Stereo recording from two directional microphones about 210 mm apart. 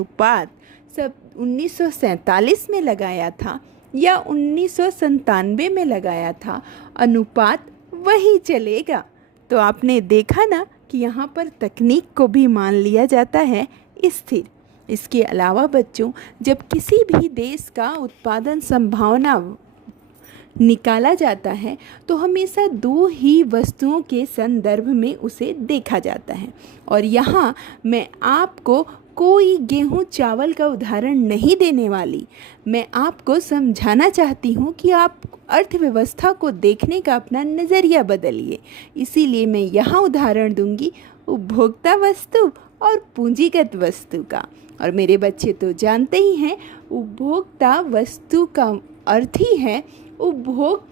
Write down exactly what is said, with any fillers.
अनुपात सब उन्नीस सौ सैंतालीस में लगाया था या उन्नीस सौ संतानवे में लगाया था, अनुपात वही चलेगा। तो आपने देखा ना कि यहाँ पर तकनीक को भी मान लिया जाता है स्थिर। इसके अलावा बच्चों, जब किसी भी देश का उत्पादन संभावना निकाला जाता है तो हमेशा दो ही वस्तुओं के संदर्भ में उसे देखा जाता है। और यहाँ मैं आपको कोई गेहूं चावल का उदाहरण नहीं देने वाली, मैं आपको समझाना चाहती हूँ कि आप अर्थव्यवस्था को देखने का अपना नज़रिया बदलिए। इसीलिए मैं यहाँ उदाहरण दूंगी उपभोक्ता वस्तु और पूंजीगत वस्तु का। और मेरे बच्चे तो जानते ही हैं उपभोक्ता वस्तु का अर्थ ही है उपभोग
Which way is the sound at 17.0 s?
50° right (ahead or behind).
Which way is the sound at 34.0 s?
50° right (ahead or behind).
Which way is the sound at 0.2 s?
50° right (ahead or behind).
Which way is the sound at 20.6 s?
55° right (ahead or behind).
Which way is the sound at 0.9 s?
40° right (ahead or behind).